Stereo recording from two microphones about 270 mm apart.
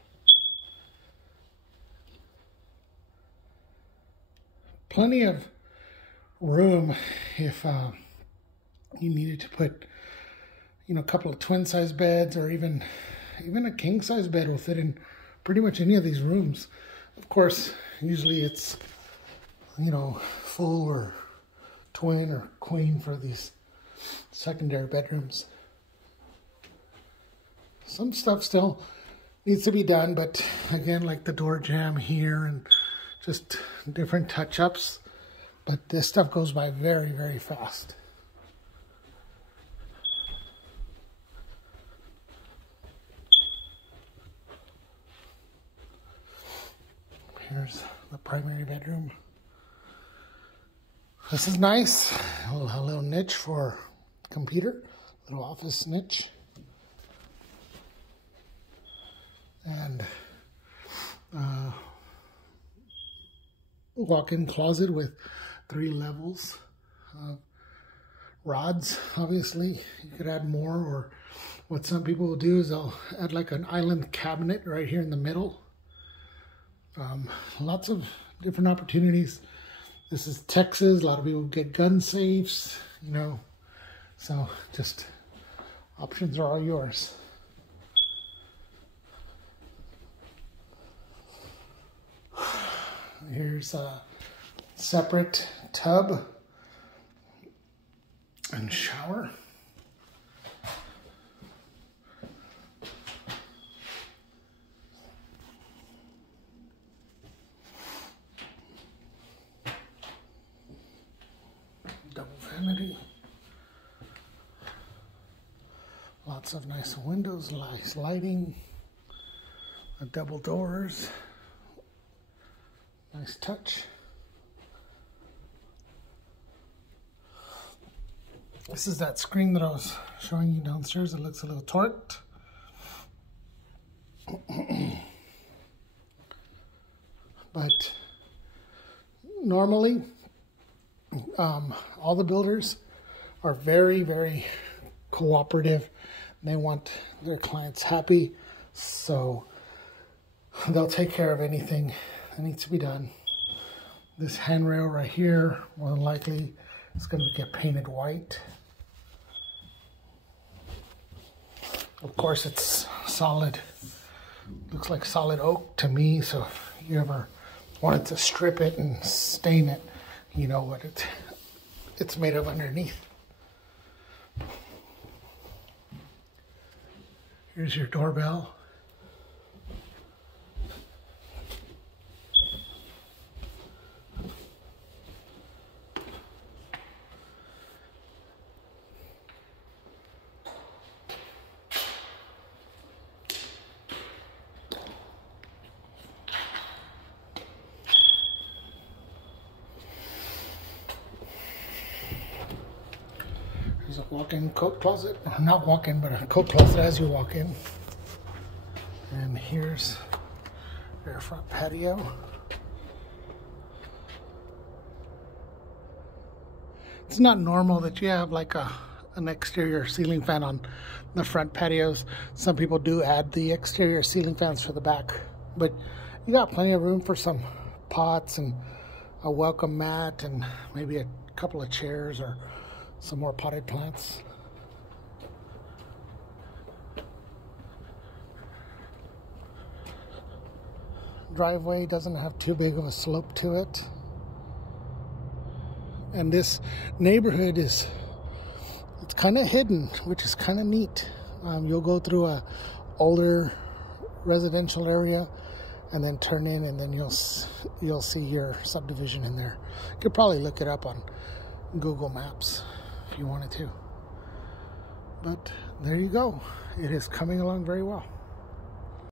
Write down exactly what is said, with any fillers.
Plenty of room if uh, you needed to put, you know, a couple of twin size beds, or even even a king size bed will fit in pretty much any of these rooms. Of course, usually it's, you know, full or twin or queen for these secondary bedrooms. Some stuff still needs to be done, but again, like the door jamb here and just different touch-ups. But this stuff goes by very, very fast. Here's the primary bedroom. This is nice. A little, a little niche for computer, little office niche. And uh, walk-in closet with three levels of rods. Obviously, you could add more, or what some people will do is they'll add like an island cabinet right here in the middle. Um, lots of different opportunities. This is Texas. A lot of people get gun safes, you know, so just options are all yours. Here's a separate tub and shower. Double vanity. Lots of nice windows, nice lighting, double doors. Nice touch. This is that screen that I was showing you downstairs. It looks a little torqued. But normally, um, all the builders are very, very cooperative. They want their clients happy, so they'll take care of anything that needs to be done. This handrail right here, more than likely, is going to get painted white. Of course, it's solid. Looks like solid oak to me, so if you ever wanted to strip it and stain it, you know what it, it's made of underneath. Here's your doorbell. There's a walk-in coat closet, not walk-in, but a coat closet as you walk in. And here's your front patio. It's not normal that you have like a an exterior ceiling fan on the front patios. Some people do add the exterior ceiling fans for the back, but you got plenty of room for some pots and a welcome mat and maybe a couple of chairs or some more potted plants. Driveway doesn't have too big of a slope to it. And this neighborhood is, it's kind of hidden, which is kind of neat. Um, you'll go through a older residential area and then turn in, and then you'll you'll see your subdivision in there. You could probably look it up on Google Maps if you wanted to. But there you go. It is coming along very well.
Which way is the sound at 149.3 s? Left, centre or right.
Centre.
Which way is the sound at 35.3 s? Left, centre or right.
Centre.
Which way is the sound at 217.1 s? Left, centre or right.
Left.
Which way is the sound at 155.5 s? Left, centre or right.
Centre.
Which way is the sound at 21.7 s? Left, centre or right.
Centre.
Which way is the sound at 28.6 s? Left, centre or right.
Left.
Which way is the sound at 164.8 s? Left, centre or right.
Centre.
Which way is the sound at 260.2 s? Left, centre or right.
Left.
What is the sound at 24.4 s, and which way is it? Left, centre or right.
Speech, left.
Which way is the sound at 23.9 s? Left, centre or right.
Left.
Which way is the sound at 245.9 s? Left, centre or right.
Left.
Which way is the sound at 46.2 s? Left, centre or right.
Centre.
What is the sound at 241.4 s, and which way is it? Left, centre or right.
Speech, centre.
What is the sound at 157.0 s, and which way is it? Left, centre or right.
Speech, centre.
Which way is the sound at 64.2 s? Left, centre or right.
Left.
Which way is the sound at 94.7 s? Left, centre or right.
Centre.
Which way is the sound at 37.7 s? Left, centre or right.
Left.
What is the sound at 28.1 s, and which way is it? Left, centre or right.
Speech, centre.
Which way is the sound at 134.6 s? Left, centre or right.
Left.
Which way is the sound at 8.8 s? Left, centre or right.
Left.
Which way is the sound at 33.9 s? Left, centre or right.
Centre.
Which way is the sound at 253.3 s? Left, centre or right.
Left.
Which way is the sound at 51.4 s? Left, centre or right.
Centre.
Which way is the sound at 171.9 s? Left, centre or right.
Centre.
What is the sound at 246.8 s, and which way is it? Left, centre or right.
Speech, left.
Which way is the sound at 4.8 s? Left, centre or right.
Left.